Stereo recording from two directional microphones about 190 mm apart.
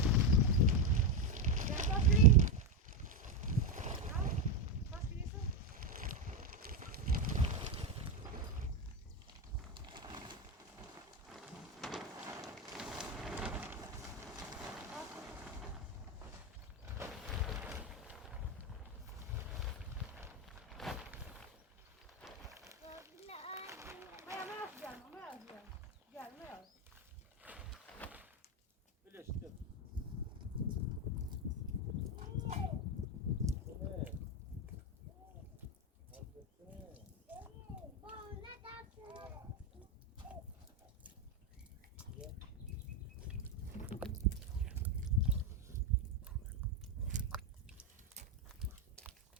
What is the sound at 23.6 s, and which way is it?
Run, 15° right (ahead or behind).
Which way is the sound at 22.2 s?
5° left (ahead or behind).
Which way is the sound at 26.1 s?
15° left (ahead or behind).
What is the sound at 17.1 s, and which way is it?
Boat, centre (ahead or behind).